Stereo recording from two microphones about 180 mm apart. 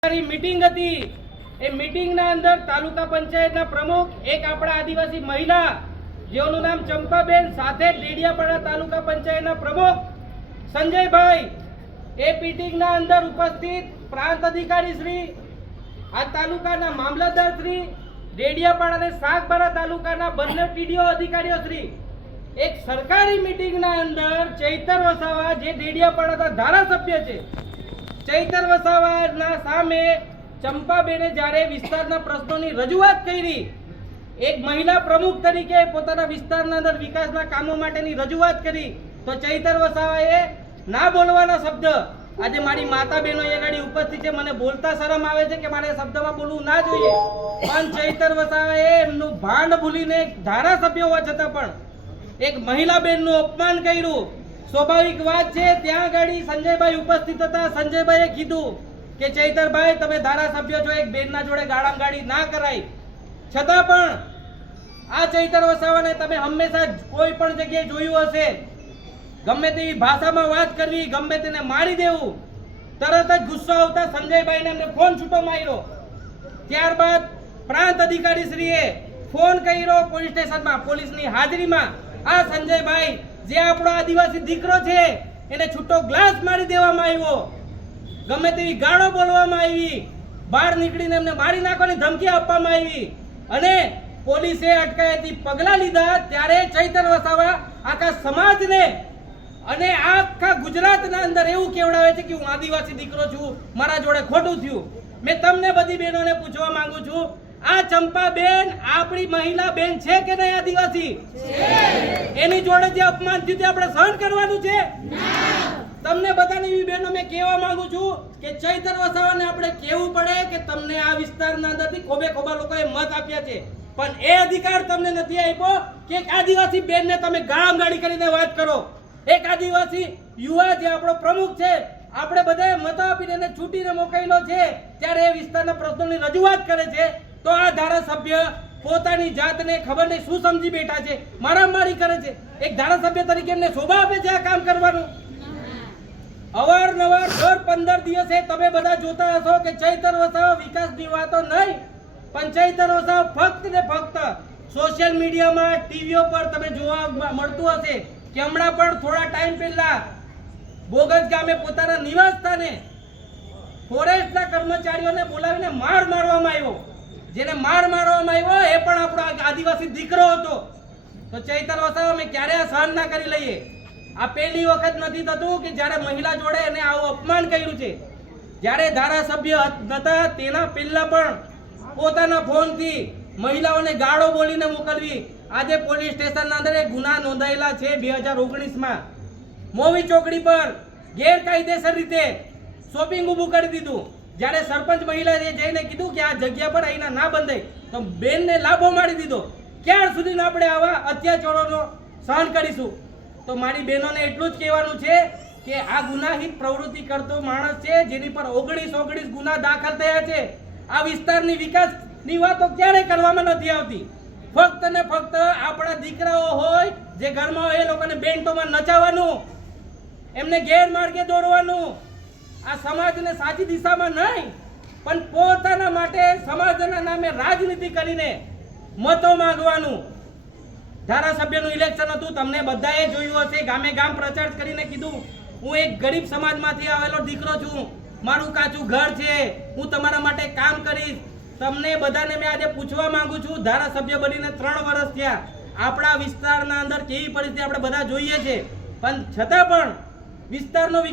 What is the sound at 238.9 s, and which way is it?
A man's voice, 35° right (ahead or behind).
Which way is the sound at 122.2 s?
35° left (ahead or behind).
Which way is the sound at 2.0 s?
40° right (ahead or behind).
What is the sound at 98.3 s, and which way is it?
Speech, 30° right (ahead or behind).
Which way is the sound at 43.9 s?
35° right (ahead or behind).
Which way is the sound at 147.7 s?
30° right (ahead or behind).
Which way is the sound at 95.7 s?
30° right (ahead or behind).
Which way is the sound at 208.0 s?
30° right (ahead or behind).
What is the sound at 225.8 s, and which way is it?
A man's voice, 30° right (ahead or behind).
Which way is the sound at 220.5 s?
35° right (ahead or behind).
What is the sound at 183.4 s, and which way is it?
A man's voice, 30° right (ahead or behind).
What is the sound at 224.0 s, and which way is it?
A woman's voice, 30° right (ahead or behind).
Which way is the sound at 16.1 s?
40° left (ahead or behind).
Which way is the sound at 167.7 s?
35° right (ahead or behind).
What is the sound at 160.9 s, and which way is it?
A man's voice, 35° right (ahead or behind).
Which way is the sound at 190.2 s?
30° right (ahead or behind).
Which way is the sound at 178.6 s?
30° right (ahead or behind).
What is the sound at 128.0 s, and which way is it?
A man's voice, 20° right (ahead or behind).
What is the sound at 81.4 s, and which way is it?
A man's voice, 35° right (ahead or behind).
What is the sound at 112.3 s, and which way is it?
Speech, 35° right (ahead or behind).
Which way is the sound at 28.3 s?
40° right (ahead or behind).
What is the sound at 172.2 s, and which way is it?
A man's voice, 35° right (ahead or behind).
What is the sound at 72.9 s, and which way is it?
A man's voice, 40° right (ahead or behind).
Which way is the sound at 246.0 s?
35° right (ahead or behind).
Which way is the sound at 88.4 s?
35° right (ahead or behind).